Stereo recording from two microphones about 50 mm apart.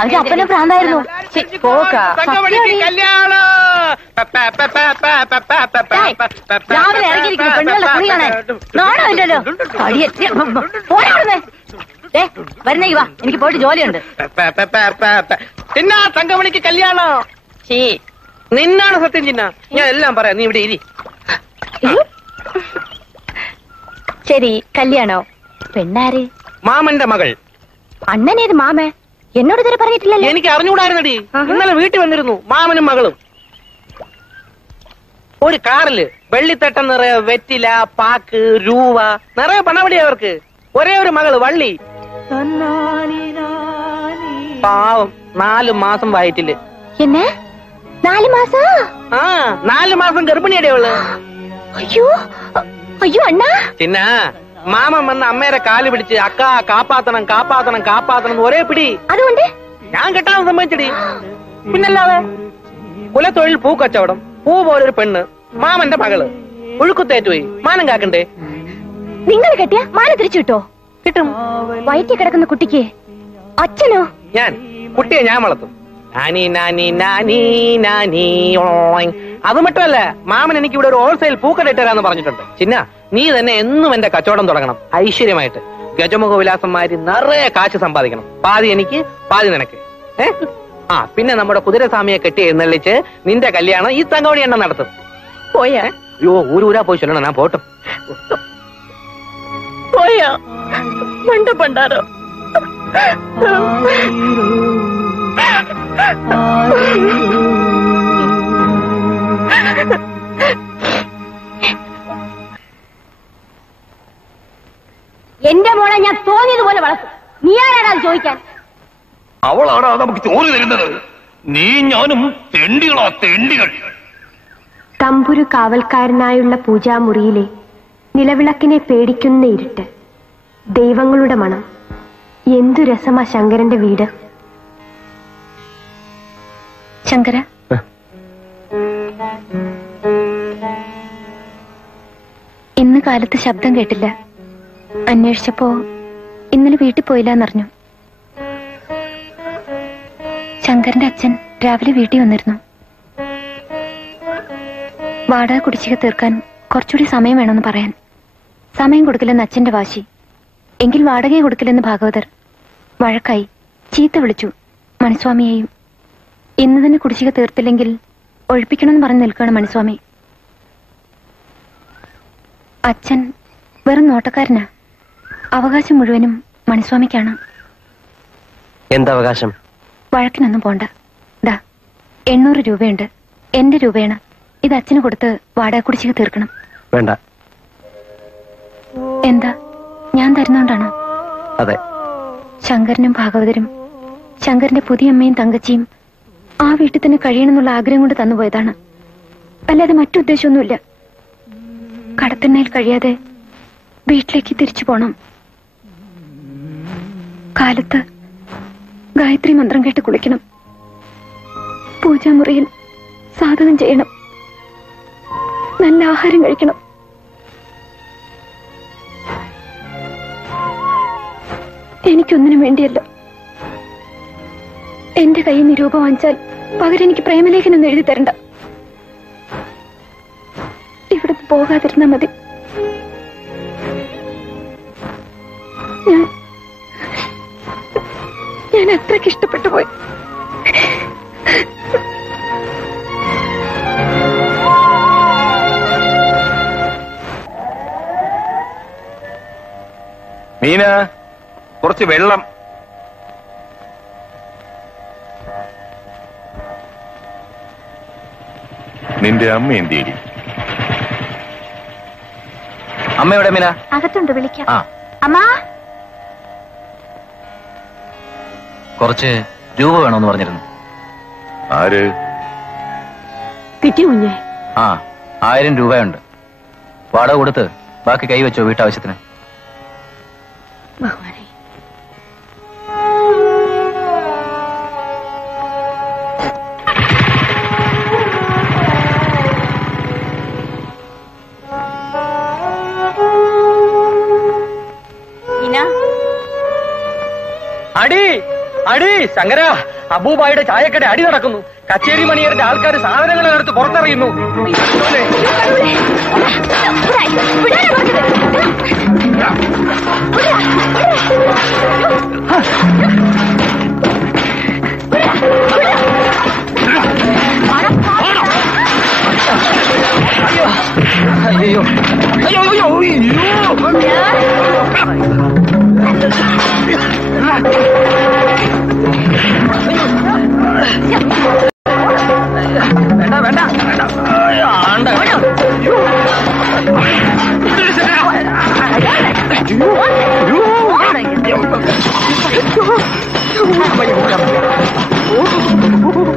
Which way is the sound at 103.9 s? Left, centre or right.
Centre.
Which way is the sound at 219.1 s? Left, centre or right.
Centre.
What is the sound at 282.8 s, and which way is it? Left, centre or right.
Music, centre.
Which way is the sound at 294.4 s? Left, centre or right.
Centre.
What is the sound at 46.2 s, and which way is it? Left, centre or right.
A woman's voice, centre.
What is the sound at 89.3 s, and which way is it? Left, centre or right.
Speech, centre.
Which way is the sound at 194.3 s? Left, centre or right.
Centre.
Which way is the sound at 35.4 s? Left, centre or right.
Centre.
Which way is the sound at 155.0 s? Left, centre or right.
Centre.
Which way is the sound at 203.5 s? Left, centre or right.
Left.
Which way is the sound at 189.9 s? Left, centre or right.
Centre.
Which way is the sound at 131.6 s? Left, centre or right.
Left.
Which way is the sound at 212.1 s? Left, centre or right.
Centre.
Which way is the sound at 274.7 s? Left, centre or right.
Left.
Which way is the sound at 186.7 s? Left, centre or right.
Left.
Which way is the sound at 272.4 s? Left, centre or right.
Centre.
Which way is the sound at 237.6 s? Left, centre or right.
Centre.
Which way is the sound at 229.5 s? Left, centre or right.
Left.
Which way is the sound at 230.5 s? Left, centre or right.
Centre.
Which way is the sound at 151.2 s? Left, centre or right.
Centre.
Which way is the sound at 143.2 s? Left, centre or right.
Left.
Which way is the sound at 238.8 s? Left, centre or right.
Centre.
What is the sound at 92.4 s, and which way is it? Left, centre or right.
Speech, centre.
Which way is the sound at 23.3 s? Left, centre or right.
Centre.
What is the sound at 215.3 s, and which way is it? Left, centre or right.
Speech, centre.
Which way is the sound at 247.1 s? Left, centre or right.
Centre.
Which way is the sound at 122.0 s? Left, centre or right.
Centre.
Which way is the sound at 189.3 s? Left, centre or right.
Left.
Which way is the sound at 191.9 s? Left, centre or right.
Centre.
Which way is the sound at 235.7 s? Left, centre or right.
Centre.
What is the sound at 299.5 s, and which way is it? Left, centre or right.
Speech, centre.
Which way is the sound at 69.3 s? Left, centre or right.
Centre.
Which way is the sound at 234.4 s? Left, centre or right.
Centre.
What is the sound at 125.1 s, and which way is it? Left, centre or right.
A woman's voice, centre.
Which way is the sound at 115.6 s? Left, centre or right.
Centre.